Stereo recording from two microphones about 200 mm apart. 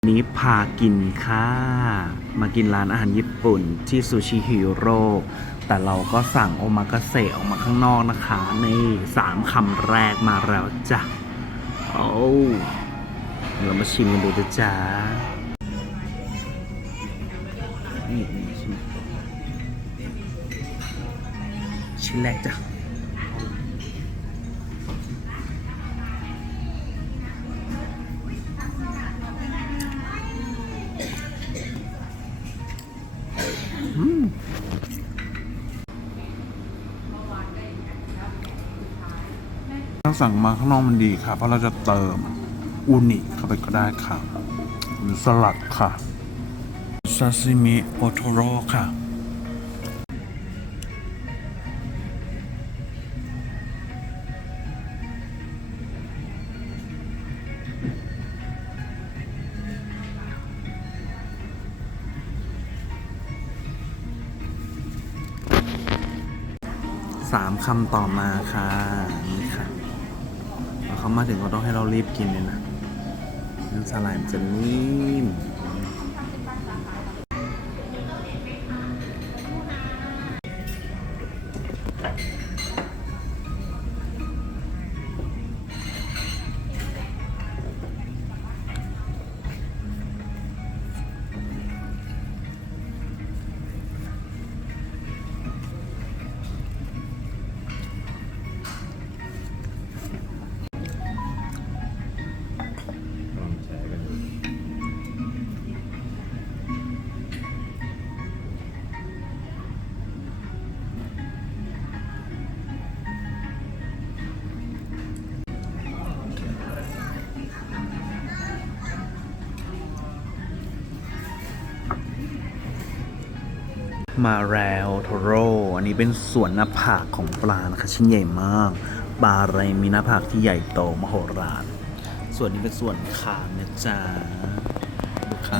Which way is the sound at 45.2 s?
20° left (ahead or behind).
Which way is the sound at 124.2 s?
5° left (ahead or behind).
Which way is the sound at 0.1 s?
Centre (ahead or behind).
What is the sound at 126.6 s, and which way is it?
Speech, 20° left (ahead or behind).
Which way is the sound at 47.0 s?
35° left (ahead or behind).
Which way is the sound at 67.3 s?
15° left (ahead or behind).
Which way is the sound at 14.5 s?
15° left (ahead or behind).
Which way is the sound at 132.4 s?
25° left (ahead or behind).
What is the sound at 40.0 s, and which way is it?
Speech, 20° left (ahead or behind).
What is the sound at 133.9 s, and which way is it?
Speech, 30° left (ahead or behind).